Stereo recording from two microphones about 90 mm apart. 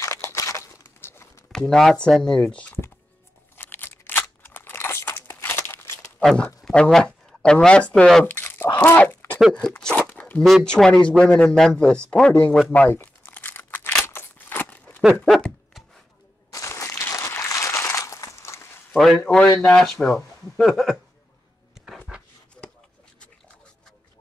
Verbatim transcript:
Do not send nudes. Um, unless, unless they're hot mid twenties women in Memphis partying with Mike. or, in, or in Nashville.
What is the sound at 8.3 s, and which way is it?
Crumpling, 25° left (ahead or behind).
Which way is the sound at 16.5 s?
35° left (ahead or behind).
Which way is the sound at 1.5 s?
5° left (ahead or behind).